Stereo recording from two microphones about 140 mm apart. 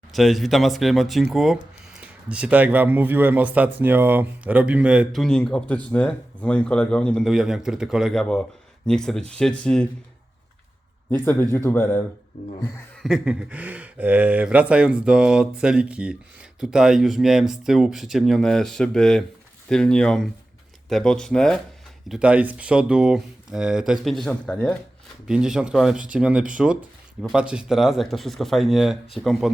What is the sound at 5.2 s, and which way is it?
Speech, 5° left (ahead or behind).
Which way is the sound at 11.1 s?
15° left (ahead or behind).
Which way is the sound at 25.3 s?
5° right (ahead or behind).